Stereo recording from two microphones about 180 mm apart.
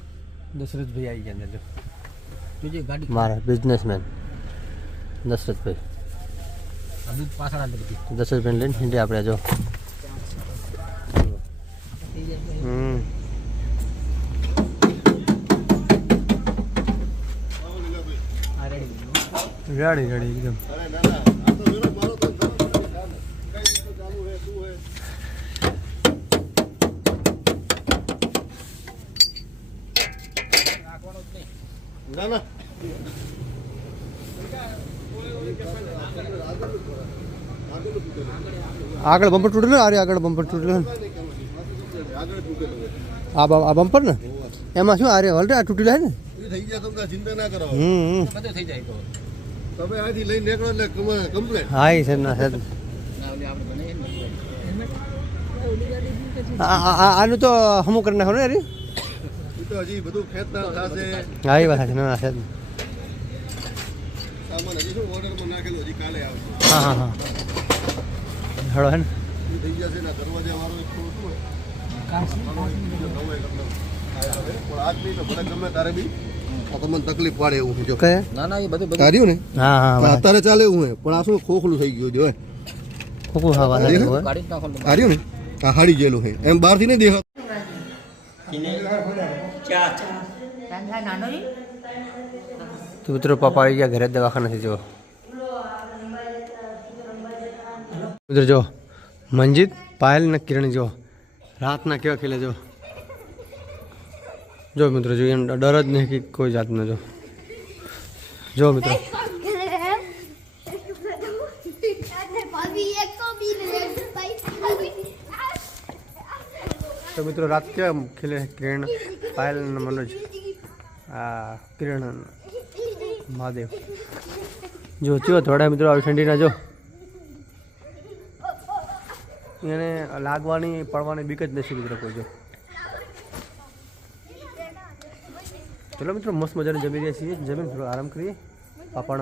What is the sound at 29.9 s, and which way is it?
Tick-tock, 65° right (ahead or behind).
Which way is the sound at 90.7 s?
10° right (ahead or behind).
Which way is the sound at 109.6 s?
Centre (ahead or behind).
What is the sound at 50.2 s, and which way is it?
A man's voice, 75° right (ahead or behind).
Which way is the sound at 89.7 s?
60° right (ahead or behind).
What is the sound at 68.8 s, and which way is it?
Speech, 5° right (ahead or behind).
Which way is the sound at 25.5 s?
30° left (ahead or behind).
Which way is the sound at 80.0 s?
45° right (ahead or behind).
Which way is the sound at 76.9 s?
30° right (ahead or behind).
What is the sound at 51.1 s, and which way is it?
A man's voice, 40° right (ahead or behind).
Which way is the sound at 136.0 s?
5° right (ahead or behind).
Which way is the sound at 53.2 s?
55° right (ahead or behind).